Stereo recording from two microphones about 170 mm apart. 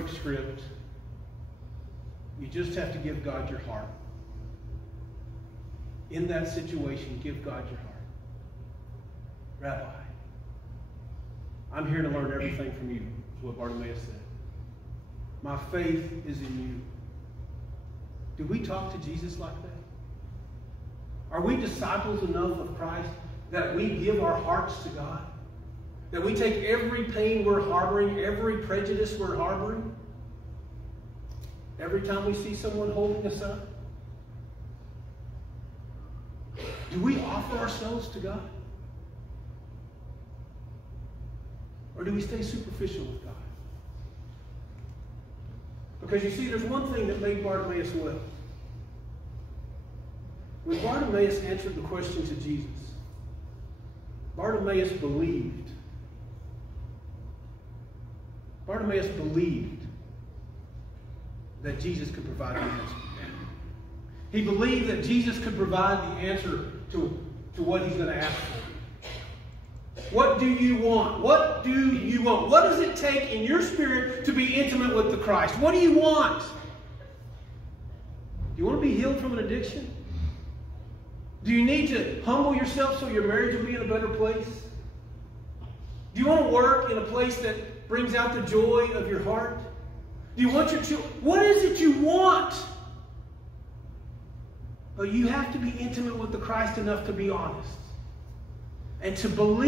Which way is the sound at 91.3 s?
10° right (ahead or behind).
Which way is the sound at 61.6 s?
5° left (ahead or behind).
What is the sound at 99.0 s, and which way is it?
A man's voice, 5° right (ahead or behind).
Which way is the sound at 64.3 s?
5° left (ahead or behind).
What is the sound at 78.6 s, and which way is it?
A man's voice, 5° left (ahead or behind).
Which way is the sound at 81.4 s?
5° left (ahead or behind).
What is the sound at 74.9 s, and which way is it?
A man's voice, 5° right (ahead or behind).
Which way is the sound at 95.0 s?
5° right (ahead or behind).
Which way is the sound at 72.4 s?
15° right (ahead or behind).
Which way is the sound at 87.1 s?
20° right (ahead or behind).